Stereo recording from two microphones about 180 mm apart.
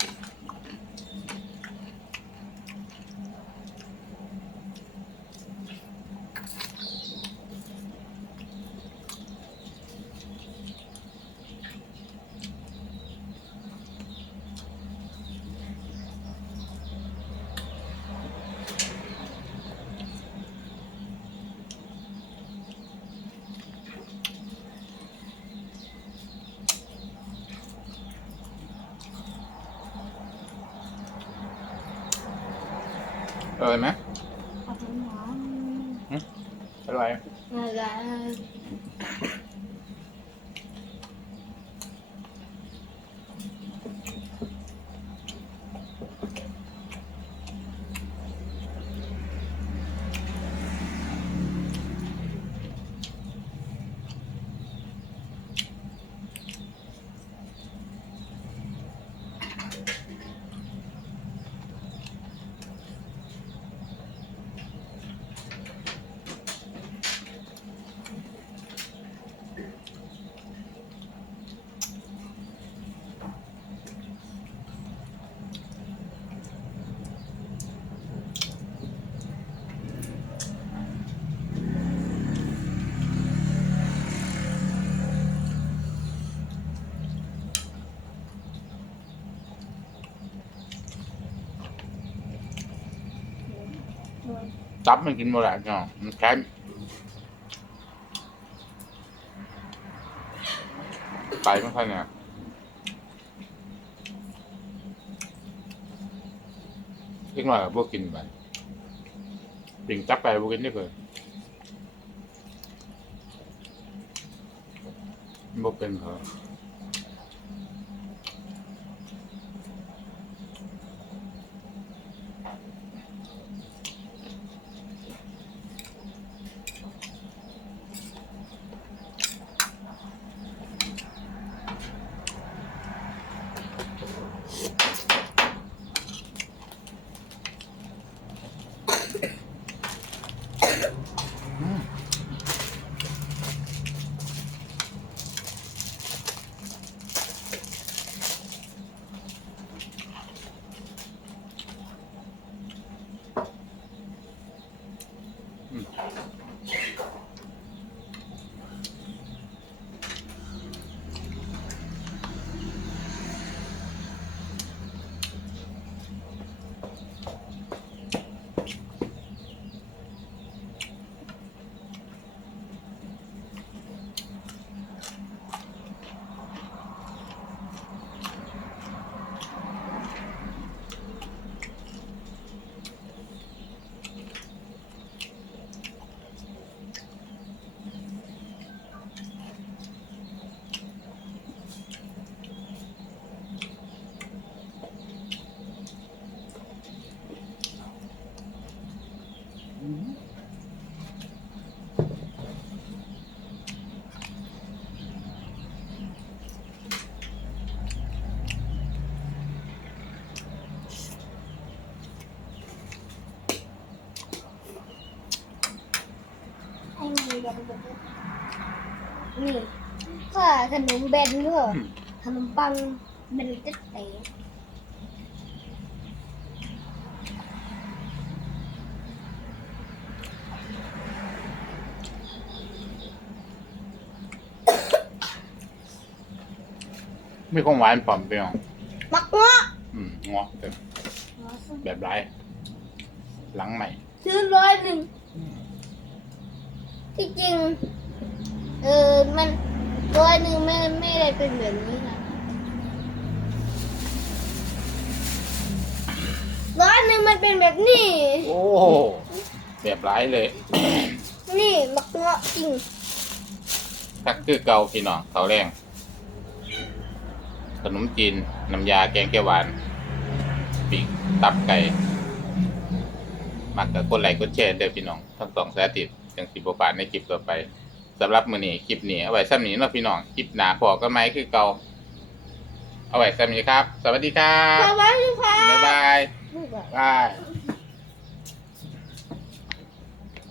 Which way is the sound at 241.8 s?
5° right (ahead or behind).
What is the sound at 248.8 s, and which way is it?
Child singing, 20° left (ahead or behind).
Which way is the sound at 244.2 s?
15° left (ahead or behind).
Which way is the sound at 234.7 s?
15° left (ahead or behind).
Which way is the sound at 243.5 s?
5° right (ahead or behind).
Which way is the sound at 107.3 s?
5° right (ahead or behind).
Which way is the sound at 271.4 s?
5° right (ahead or behind).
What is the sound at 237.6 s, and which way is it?
A man's voice, 5° left (ahead or behind).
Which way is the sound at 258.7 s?
5° right (ahead or behind).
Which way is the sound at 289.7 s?
55° left (ahead or behind).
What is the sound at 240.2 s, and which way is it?
Speech, centre (ahead or behind).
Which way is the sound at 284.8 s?
15° left (ahead or behind).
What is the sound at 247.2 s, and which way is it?
A child's voice, 15° left (ahead or behind).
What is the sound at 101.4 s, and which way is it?
Speech, centre (ahead or behind).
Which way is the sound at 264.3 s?
5° right (ahead or behind).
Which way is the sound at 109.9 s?
5° right (ahead or behind).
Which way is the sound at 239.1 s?
15° left (ahead or behind).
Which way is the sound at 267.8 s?
Centre (ahead or behind).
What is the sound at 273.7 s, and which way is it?
A man's voice, centre (ahead or behind).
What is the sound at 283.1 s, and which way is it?
A man's voice, centre (ahead or behind).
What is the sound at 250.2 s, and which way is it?
A child's voice, 20° left (ahead or behind).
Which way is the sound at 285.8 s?
Centre (ahead or behind).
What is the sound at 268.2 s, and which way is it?
A man's voice, centre (ahead or behind).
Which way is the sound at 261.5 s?
10° left (ahead or behind).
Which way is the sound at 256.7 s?
35° left (ahead or behind).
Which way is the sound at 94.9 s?
5° right (ahead or behind).